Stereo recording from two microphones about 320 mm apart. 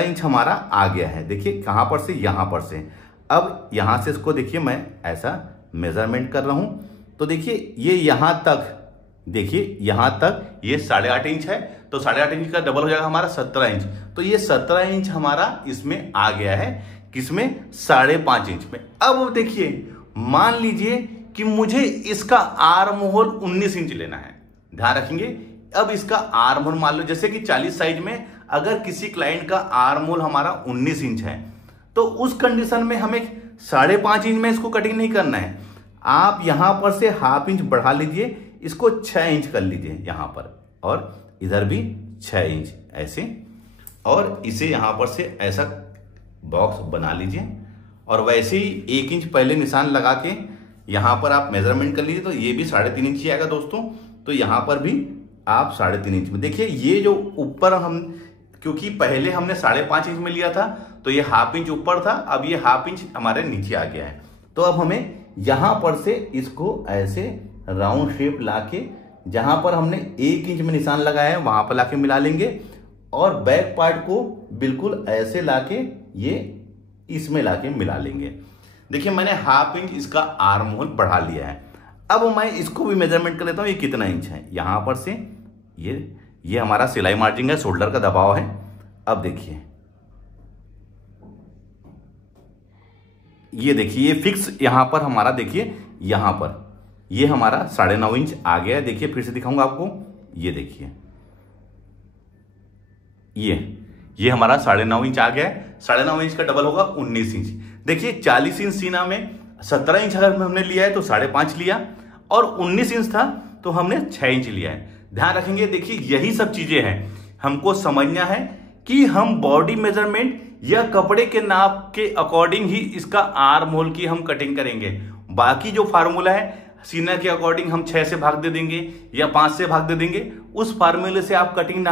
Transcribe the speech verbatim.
Inch हमारा आ गया है। देखिए कहां पर से, यहां पर से। अब यहां से इसको देखिए मैं ऐसा मेजरमेंट कर रहा हूं, तो देखिए ये यहां तक, देखिए यहां तक ये साढ़े आठ इंच है, तो साढ़े आठ इंच का डबल हो जाएगा हमारा सत्रह इंच। तो ये सत्रह इंच हमारा इसमें आ गया है, किसमें, साढ़े पांच इंच में। अब देखिए मान लीजिए कि मुझे इसका आर्म होल उन्नीस इंच लेना है, ध्यान रखेंगे। अब इसका आर्म होल मान लो जैसे कि चालीस साइज में अगर किसी क्लाइंट का आर्म होल हमारा उन्नीस इंच है, तो उस कंडीशन में हमें साढ़े पांच इंच में इसको कटिंग नहीं करना है। आप यहां पर से हाफ इंच बढ़ा लीजिए, इसको छह इंच कर लीजिए यहां पर, और इधर भी छह इंच ऐसे, और इसे यहां पर से ऐसा बॉक्स बना लीजिए। और वैसे ही एक इंच पहले निशान लगा के यहां पर आप मेजरमेंट कर लीजिए, तो ये भी साढ़े तीन इंच ही आएगा दोस्तों। तो यहां पर भी आप साढ़े तीन इंच में, देखिए ये जो ऊपर हम, क्योंकि पहले हमने साढ़े पांच इंच में लिया था तो ये हाफ इंच ऊपर था, अब ये हाफ इंच हमारे नीचे आ गया है। तो अब हमें यहां पर से इसको ऐसे राउंड शेप लाके, जहां पर हमने एक इंच में निशान लगाया है वहां पर लाके मिला लेंगे, और बैक पार्ट को बिल्कुल ऐसे लाके ये इसमें लाके मिला लेंगे। देखिए मैंने हाफ इंच इसका आर्म होल बढ़ा लिया है। अब मैं इसको भी मेजरमेंट कर लेता हूं, ये कितना इंच है। यहां पर से ये ये हमारा सिलाई मार्जिन है, शोल्डर का दबाव है। अब देखिए ये देखिए ये फिक्स यहां पर हमारा, देखिए यहां पर ये हमारा साढ़े नौ इंच आ गया है। देखिए फिर से दिखाऊंगा आपको, ये देखिए ये ये हमारा साढ़े नौ इंच आ गया है। साढ़े नौ इंच का डबल होगा उन्नीस इंच। देखिए चालीस इंच सीना में सत्रह इंच अगर हमने लिया है तो साढ़े पांच लिया, और उन्नीस इंच था तो हमने छह इंच लिया है। ध्यान रखेंगे, देखिए यही सब चीजें हैं हमको समझना है कि हम बॉडी मेजरमेंट या कपड़े के नाप के अकॉर्डिंग ही इसका आर्म होल की हम कटिंग करेंगे। बाकी जो फार्मूला है सीना के अकॉर्डिंग हम छह से भाग दे देंगे या पांच से भाग दे देंगे, उस फार्मूले से आप कटिंग ना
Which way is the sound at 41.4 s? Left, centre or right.
Centre.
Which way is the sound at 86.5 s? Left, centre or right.
Centre.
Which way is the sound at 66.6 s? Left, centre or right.
Centre.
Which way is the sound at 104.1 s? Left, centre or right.
Centre.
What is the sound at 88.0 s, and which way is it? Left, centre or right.
A man's voice, centre.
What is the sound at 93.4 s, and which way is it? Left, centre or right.
A man's voice, centre.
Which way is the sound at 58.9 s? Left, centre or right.
Centre.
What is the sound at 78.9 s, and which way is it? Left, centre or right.
A man's voice, centre.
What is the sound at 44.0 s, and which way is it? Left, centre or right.
Speech, left.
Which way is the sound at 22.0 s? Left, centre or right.
Centre.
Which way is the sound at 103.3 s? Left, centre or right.
Centre.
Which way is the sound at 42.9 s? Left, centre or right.
Centre.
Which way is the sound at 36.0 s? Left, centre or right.
Centre.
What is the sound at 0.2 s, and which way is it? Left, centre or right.
Speech, centre.